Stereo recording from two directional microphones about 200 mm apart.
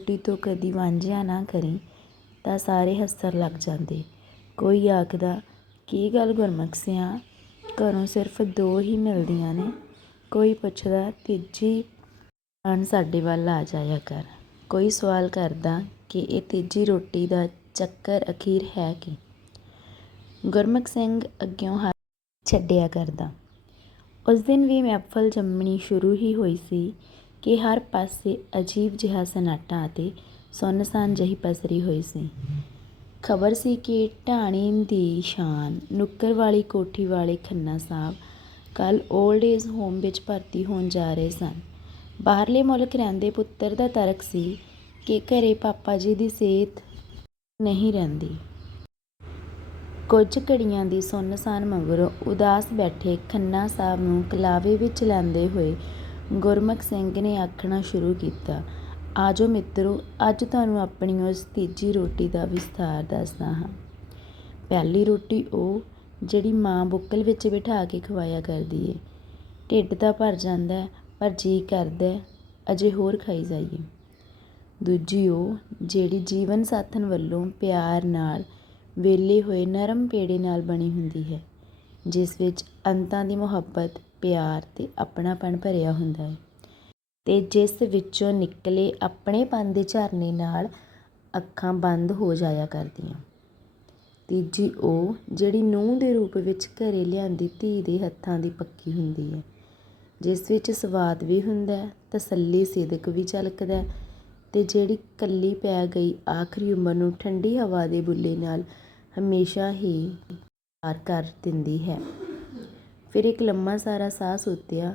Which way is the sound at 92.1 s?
15° left (ahead or behind).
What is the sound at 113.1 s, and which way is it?
A woman's voice, 10° left (ahead or behind).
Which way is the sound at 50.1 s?
25° left (ahead or behind).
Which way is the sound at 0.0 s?
25° left (ahead or behind).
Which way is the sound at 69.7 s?
20° left (ahead or behind).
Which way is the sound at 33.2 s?
20° left (ahead or behind).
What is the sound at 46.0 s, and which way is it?
A woman's voice, 25° left (ahead or behind).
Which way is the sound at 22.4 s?
35° left (ahead or behind).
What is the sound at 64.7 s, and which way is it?
A woman's voice, 25° left (ahead or behind).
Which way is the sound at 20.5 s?
20° left (ahead or behind).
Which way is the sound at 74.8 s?
20° left (ahead or behind).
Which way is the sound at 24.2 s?
25° left (ahead or behind).